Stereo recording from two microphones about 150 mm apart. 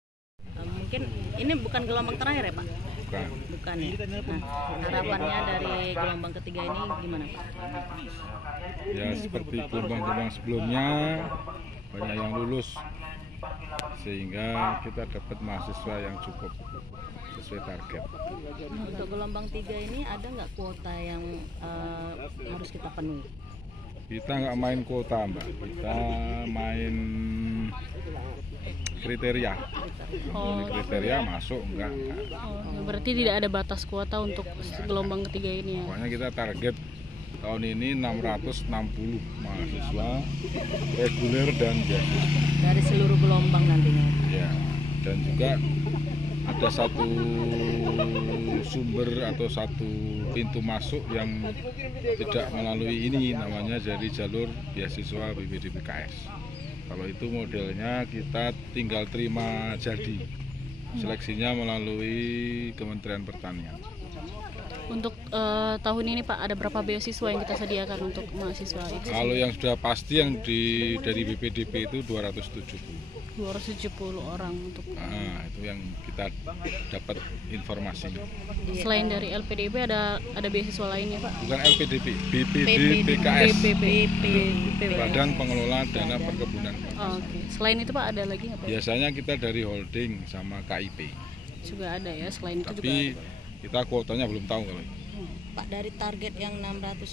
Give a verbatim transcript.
Mungkin ini bukan gelombang terakhir ya Pak? Bukan. Bukan ya. Nah, harapannya dari gelombang ketiga ini gimana Pak? Ya seperti gelombang-gelombang sebelumnya, banyak yang lulus sehingga kita dapat mahasiswa yang cukup sesuai target. Untuk gelombang tiga ini ada nggak kuota yang uh, harus kita penuhi? Kita nggak main kuota Mbak, kita main kriteria. Oh. Kriteria masuk enggak? Oh, berarti tidak ada batas kuota untuk gelombang ketiga ini ya? Pokoknya kita target tahun ini enam ratus enam puluh mahasiswa reguler dan beasiswa. Dari seluruh gelombang nantinya? Ya, dan juga ada satu sumber atau satu pintu masuk yang tidak melalui ini, namanya dari jalur beasiswa B P D P K S. Kalau itu modelnya kita tinggal terima jadi, seleksinya melalui Kementerian Pertanian. Untuk uh, tahun ini Pak, ada berapa beasiswa yang kita sediakan untuk mahasiswa itu? Kalau yang sudah pasti yang di dari B P D P itu dua ratus tujuh puluh. dua ratus tujuh puluh orang untuk. Nah, itu yang kita dapat informasinya. Selain dari L P D P ada ada beasiswa lainnya Pak? Bukan L P D P, B P D P K S. B P D P, Badan Pengelola Dana Perkebunan. Oh, oke. Okay. Selain itu Pak ada lagi nggak Pak? Biasanya kita dari holding sama K I P. Juga ada ya, selain itu. Tapi juga ada. Kita kuotanya belum tahu kalau. Hmm. Pak, dari target yang enam ratus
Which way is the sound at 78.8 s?
30° right (ahead or behind).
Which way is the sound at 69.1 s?
10° right (ahead or behind).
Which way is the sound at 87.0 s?
25° right (ahead or behind).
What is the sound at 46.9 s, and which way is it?
Speech, 50° left (ahead or behind).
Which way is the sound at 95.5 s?
90° right.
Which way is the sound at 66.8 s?
35° right (ahead or behind).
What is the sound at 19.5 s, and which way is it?
Speech, 90° right.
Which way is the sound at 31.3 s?
15° right (ahead or behind).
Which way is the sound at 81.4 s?
10° right (ahead or behind).